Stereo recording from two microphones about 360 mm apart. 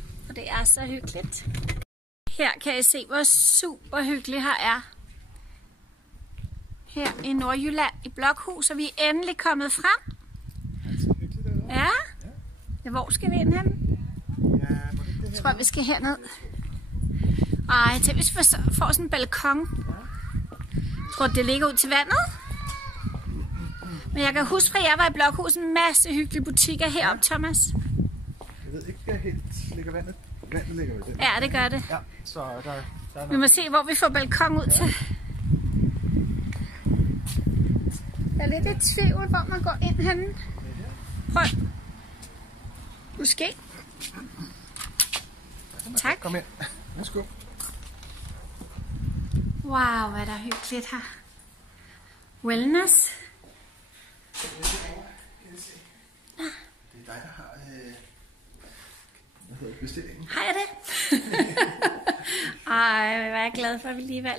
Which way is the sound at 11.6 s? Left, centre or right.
Centre.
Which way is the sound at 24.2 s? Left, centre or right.
Centre.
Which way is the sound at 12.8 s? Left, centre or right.
Centre.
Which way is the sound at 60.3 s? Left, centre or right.
Centre.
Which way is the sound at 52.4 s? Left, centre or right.
Centre.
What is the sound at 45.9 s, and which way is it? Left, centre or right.
Speech, centre.